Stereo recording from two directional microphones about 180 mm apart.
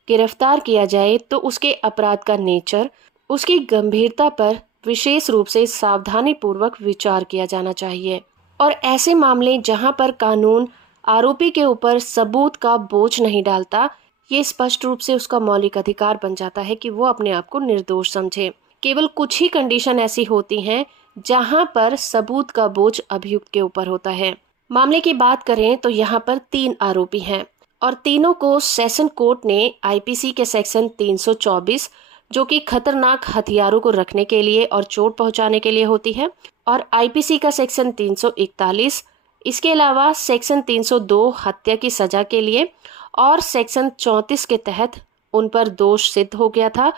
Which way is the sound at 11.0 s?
35° right (ahead or behind).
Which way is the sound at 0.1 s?
35° right (ahead or behind).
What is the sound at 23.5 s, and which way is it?
A woman's voice, 35° right (ahead or behind).